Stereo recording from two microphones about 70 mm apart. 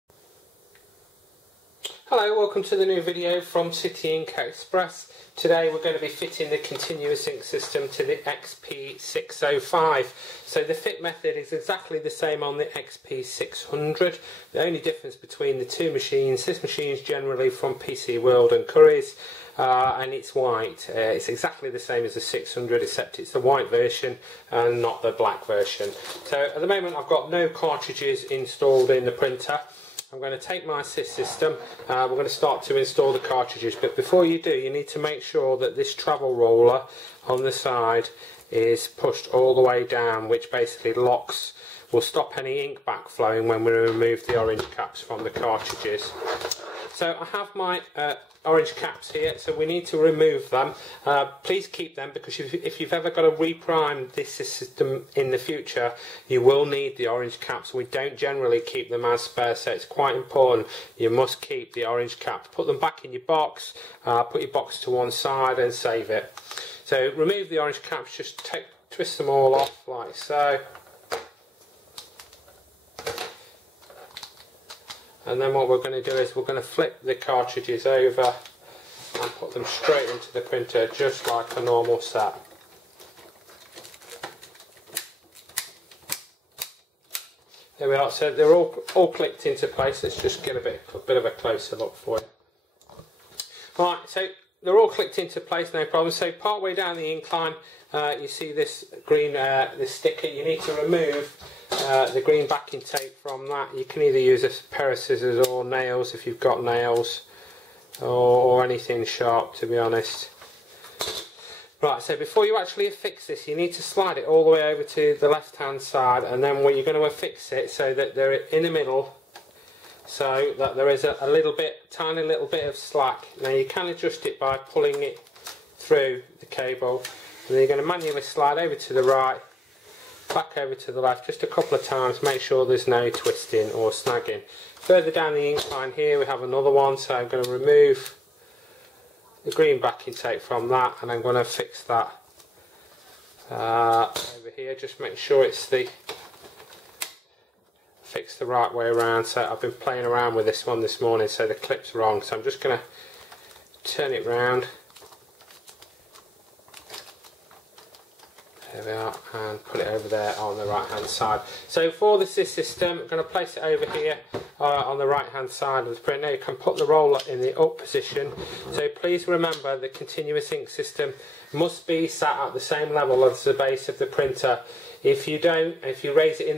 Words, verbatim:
Hello, welcome to the new video from City Ink Express. Today we're going to be fitting the continuous ink system to the X P six oh five. So the fit method is exactly the same on the X P six hundred. The only difference between the two machines, this machine is generally from P C World and Currys, uh, and it's white. Uh, it's exactly the same as the six hundred, except it's the white version and not the black version. So at the moment I've got no cartridges installed in the printer. I'm going to take my assist system, uh, we're going to start to install the cartridges, but before you do you need to make sure that this travel roller on the side is pushed all the way down, which basically locks, will stop any ink backflowing when we remove the orange caps from the cartridges. So I have my uh, orange caps here, so we need to remove them. Uh, please keep them, because if, if you've ever got to reprime this system in the future, you will need the orange caps. We don't generally keep them as spare, so it's quite important. You must keep the orange caps. Put them back in your box, uh, put your box to one side and save it. So remove the orange caps, just take, twist them all off like so. And then what we're going to do is we're going to flip the cartridges over and put them straight into the printer, just like a normal set. There we are, so they're all, all clicked into place. Let's just get a bit, a bit of a closer look for you. Right, so they're all clicked into place, no problem. So part way down the incline, uh, you see this green uh, this sticker. You need to remove Uh, the green backing tape from that. You can either use a pair of scissors or nails if you've got nails, or, or anything sharp, to be honest. Right, so before you actually affix this, you need to slide it all the way over to the left hand side, and then where you're going to affix it so that they're in the middle, so that there is a, a little bit, tiny little bit of slack. Now you can adjust it by pulling it through the cable, and then you're going to manually slide over to the right, back over to the left just a couple of times, make sure there's no twisting or snagging. Further down the incline here we have another one, so I'm going to remove the green backing tape from that, and I'm going to fix that uh, over here. Just make sure it's the fixed the right way around. So I've been playing around with this one this morning, so the clip's wrong, so I'm just going to turn it round. There we are, and put it over there on the right hand side. So for the assist system, I'm going to place it over here uh, on the right hand side of the printer. You can put the roller in the up position. So please remember the continuous ink system must be sat at the same level as the base of the printer. If you don't, if you raise it in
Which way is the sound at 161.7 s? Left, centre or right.
Left.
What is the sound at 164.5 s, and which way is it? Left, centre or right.
Speech, left.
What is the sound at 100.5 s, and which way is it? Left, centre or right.
Speech, centre.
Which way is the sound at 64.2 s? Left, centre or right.
Left.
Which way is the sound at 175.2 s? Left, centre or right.
Left.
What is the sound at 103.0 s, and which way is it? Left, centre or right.
Speech, centre.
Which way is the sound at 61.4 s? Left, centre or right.
Left.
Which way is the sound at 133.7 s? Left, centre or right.
Left.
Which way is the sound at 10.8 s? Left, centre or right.
Left.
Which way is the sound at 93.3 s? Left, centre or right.
Left.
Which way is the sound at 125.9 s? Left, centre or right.
Left.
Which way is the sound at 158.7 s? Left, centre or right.
Left.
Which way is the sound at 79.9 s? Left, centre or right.
Centre.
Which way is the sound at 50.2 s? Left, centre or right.
Left.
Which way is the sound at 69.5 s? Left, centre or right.
Centre.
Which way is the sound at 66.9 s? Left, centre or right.
Left.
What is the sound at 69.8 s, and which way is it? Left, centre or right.
Speech, centre.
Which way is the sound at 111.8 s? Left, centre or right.
Left.